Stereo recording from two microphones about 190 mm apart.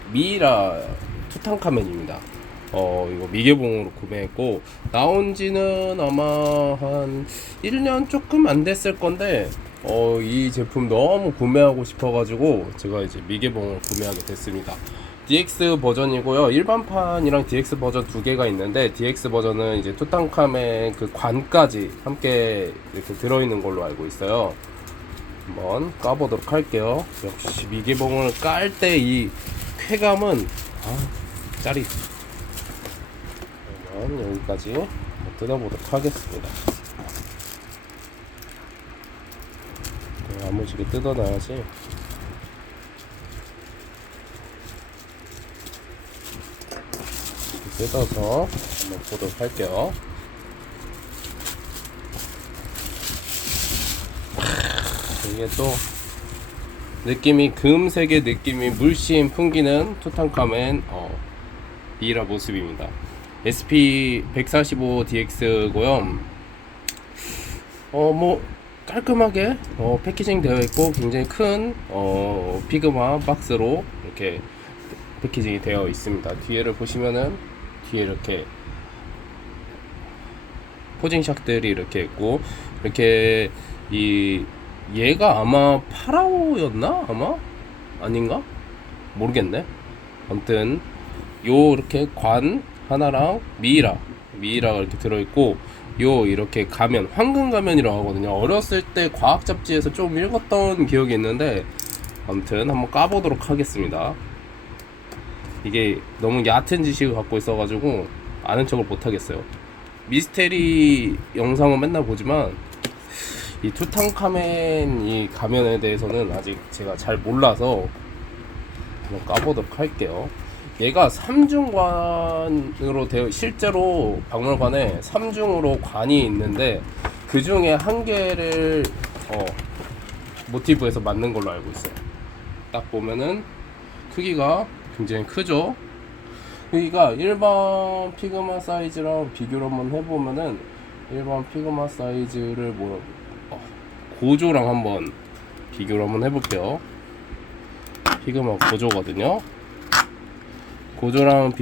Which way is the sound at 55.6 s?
5° right (ahead or behind).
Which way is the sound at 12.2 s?
5° right (ahead or behind).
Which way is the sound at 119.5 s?
15° right (ahead or behind).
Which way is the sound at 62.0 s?
5° right (ahead or behind).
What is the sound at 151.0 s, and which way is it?
Speech, 10° right (ahead or behind).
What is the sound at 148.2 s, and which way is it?
Speech, 10° left (ahead or behind).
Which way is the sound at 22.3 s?
15° right (ahead or behind).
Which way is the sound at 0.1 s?
10° right (ahead or behind).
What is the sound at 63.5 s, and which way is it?
Speech, 5° right (ahead or behind).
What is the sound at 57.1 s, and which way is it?
Speech, 5° right (ahead or behind).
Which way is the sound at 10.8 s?
30° right (ahead or behind).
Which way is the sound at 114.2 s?
15° right (ahead or behind).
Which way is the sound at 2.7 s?
Centre (ahead or behind).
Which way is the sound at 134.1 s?
Centre (ahead or behind).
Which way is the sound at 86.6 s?
Centre (ahead or behind).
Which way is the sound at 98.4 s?
15° right (ahead or behind).